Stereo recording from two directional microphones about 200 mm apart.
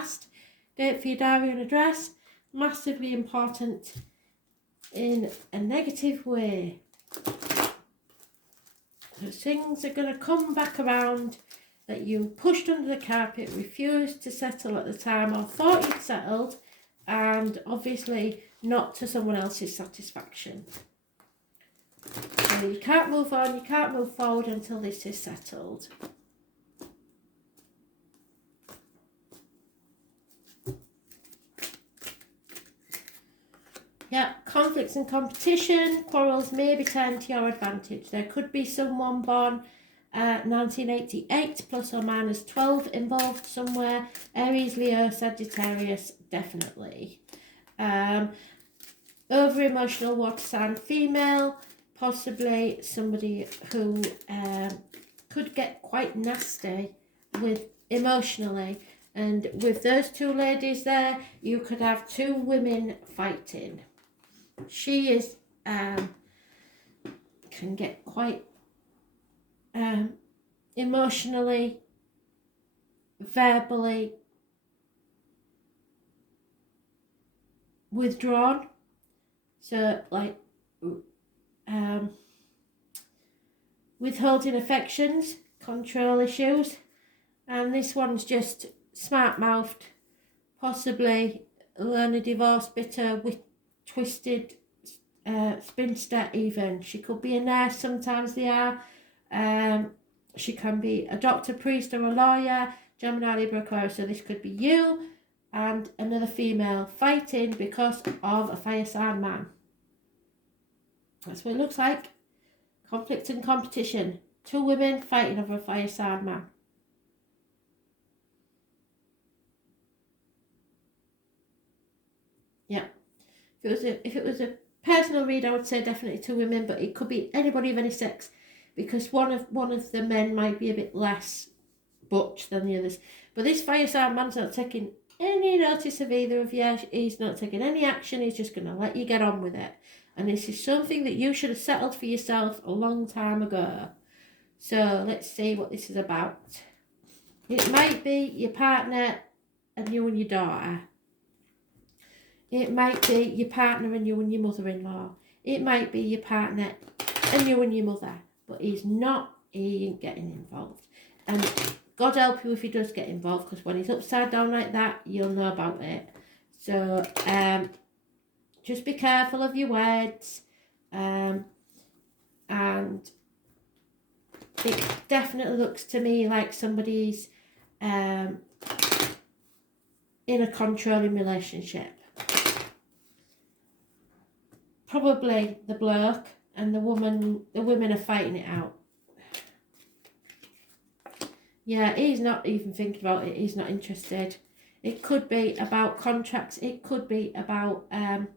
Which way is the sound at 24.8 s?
40° right (ahead or behind).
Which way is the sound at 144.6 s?
40° right (ahead or behind).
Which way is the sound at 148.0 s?
40° right (ahead or behind).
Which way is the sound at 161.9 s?
40° right (ahead or behind).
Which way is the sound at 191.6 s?
40° right (ahead or behind).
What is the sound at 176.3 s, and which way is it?
Speech, 40° right (ahead or behind).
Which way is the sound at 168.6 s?
40° right (ahead or behind).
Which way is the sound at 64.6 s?
50° right (ahead or behind).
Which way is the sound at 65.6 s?
45° right (ahead or behind).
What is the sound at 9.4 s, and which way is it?
Speech, 40° right (ahead or behind).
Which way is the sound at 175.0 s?
40° right (ahead or behind).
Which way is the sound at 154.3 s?
40° right (ahead or behind).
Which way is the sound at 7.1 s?
20° right (ahead or behind).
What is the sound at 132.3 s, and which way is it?
Speech, 35° right (ahead or behind).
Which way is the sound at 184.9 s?
35° right (ahead or behind).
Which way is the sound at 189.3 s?
20° right (ahead or behind).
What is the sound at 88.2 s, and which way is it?
Speech, 40° right (ahead or behind).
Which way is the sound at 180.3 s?
40° right (ahead or behind).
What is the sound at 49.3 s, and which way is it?
Speech, 40° right (ahead or behind).